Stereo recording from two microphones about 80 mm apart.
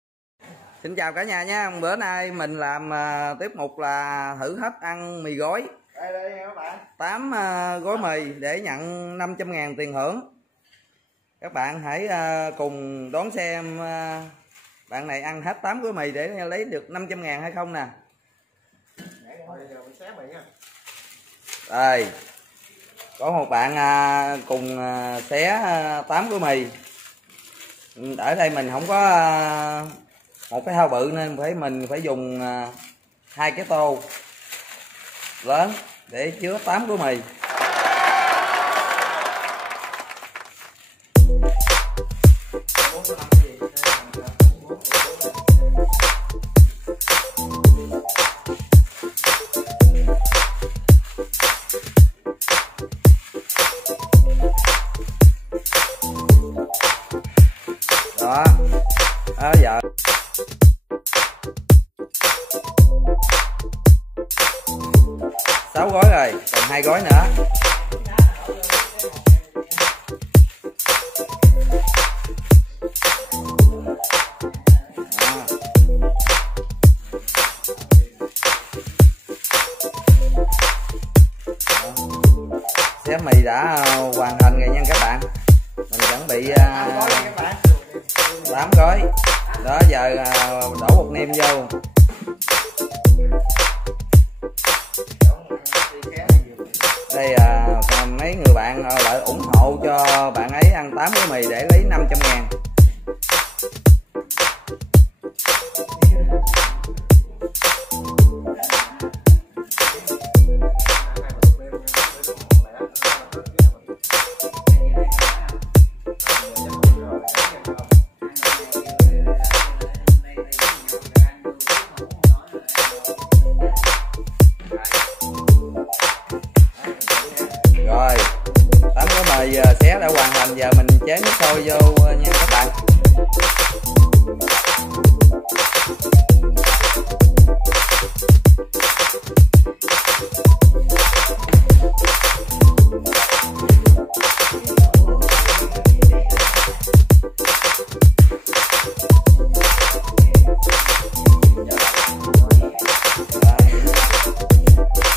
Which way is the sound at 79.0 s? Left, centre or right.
Centre.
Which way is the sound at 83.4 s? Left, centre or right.
Right.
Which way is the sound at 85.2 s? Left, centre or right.
Centre.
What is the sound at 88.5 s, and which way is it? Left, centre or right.
Music, centre.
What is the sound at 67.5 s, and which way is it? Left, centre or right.
Music, centre.